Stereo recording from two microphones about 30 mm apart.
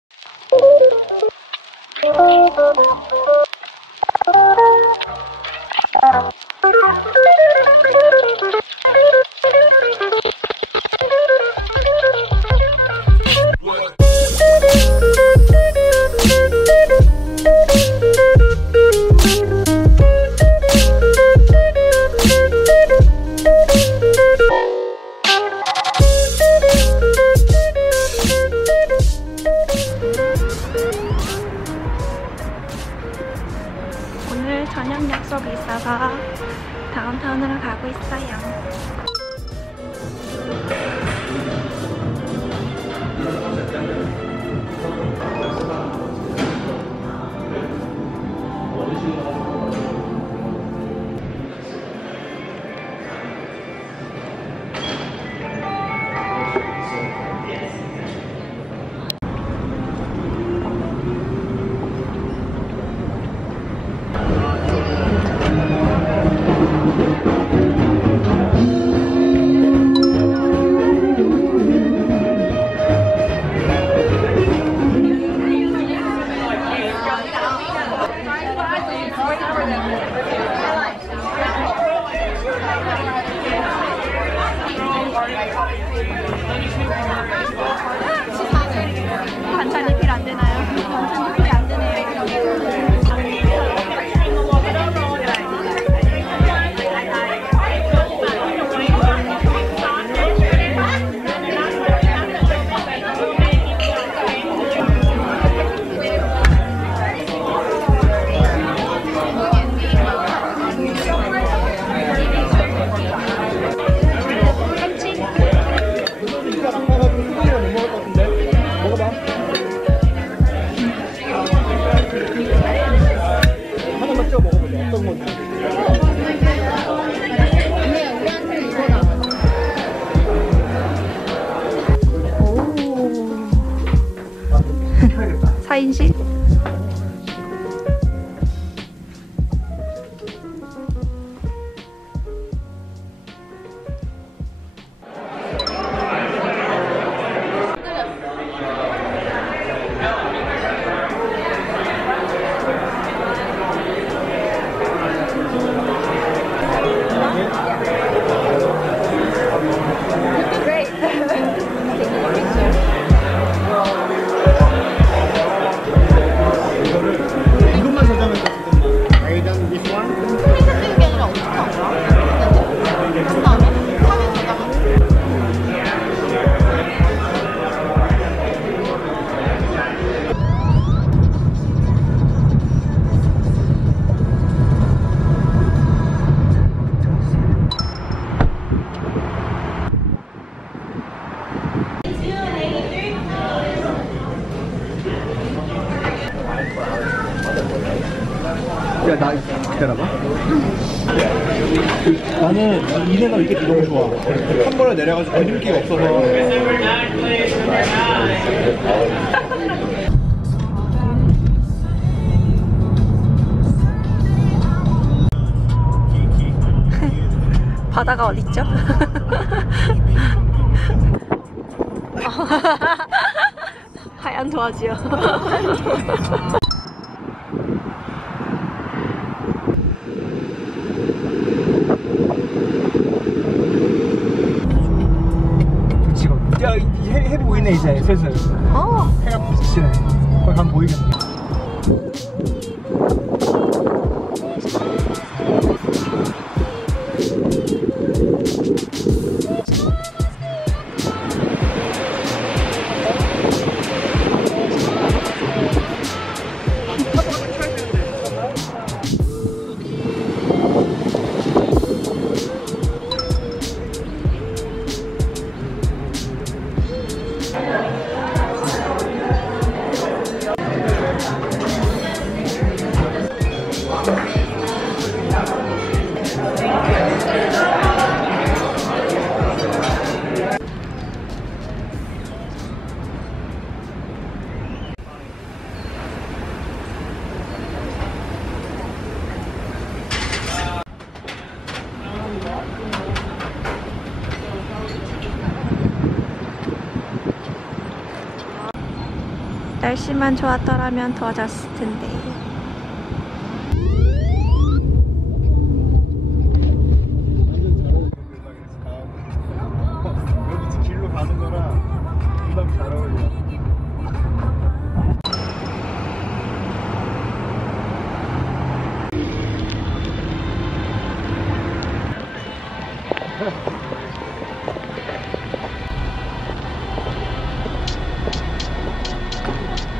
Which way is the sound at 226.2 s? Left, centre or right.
Right.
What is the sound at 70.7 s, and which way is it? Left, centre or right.
Music, right.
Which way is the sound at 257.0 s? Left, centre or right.
Centre.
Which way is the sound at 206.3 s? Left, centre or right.
Right.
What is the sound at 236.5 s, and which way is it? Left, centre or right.
Speech, right.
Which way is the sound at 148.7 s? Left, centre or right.
Centre.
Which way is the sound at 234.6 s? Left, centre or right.
Centre.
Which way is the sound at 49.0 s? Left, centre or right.
Centre.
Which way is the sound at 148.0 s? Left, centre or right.
Centre.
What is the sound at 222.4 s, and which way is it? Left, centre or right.
Snicker, centre.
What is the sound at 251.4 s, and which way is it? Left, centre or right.
Music, right.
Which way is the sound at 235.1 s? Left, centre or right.
Centre.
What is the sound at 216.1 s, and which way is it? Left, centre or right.
Vehicle, left.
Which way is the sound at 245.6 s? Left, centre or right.
Centre.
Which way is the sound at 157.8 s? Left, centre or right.
Centre.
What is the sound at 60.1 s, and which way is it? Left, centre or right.
Vehicle, centre.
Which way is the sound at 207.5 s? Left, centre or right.
Centre.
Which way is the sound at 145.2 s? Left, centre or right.
Centre.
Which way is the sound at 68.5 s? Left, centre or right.
Right.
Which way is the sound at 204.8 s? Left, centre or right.
Centre.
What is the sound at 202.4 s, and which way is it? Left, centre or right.
A man's voice, centre.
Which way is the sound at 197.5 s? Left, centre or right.
Centre.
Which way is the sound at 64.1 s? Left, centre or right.
Centre.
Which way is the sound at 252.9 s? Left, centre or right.
Right.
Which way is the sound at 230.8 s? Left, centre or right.
Right.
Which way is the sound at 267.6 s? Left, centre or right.
Centre.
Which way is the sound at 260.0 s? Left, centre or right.
Centre.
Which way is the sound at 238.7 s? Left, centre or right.
Centre.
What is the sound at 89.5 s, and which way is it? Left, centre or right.
Music, centre.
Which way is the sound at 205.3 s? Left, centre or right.
Centre.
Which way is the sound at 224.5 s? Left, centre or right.
Centre.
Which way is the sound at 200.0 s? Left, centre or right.
Centre.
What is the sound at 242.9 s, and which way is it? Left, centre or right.
Vehicle, centre.